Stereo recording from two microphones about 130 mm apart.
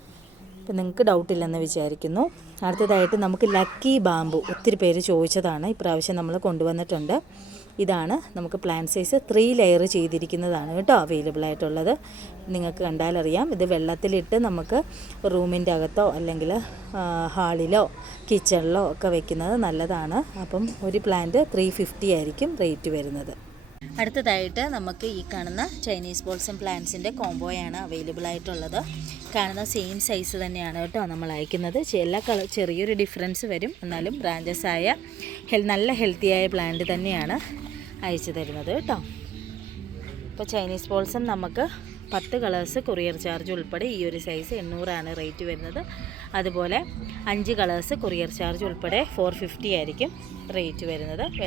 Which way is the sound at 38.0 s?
5° left (ahead or behind).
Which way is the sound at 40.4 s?
5° left (ahead or behind).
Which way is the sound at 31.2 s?
30° left (ahead or behind).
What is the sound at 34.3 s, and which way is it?
Speech, 5° left (ahead or behind).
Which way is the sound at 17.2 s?
15° right (ahead or behind).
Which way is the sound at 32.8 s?
10° left (ahead or behind).